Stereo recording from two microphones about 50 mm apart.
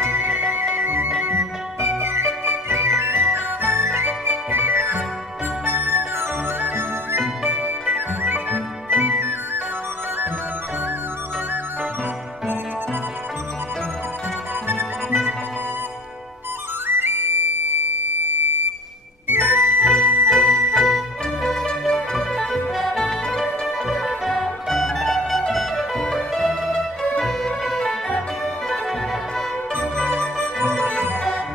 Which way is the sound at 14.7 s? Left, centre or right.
Right.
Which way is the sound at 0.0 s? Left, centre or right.
Right.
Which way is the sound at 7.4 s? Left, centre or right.
Right.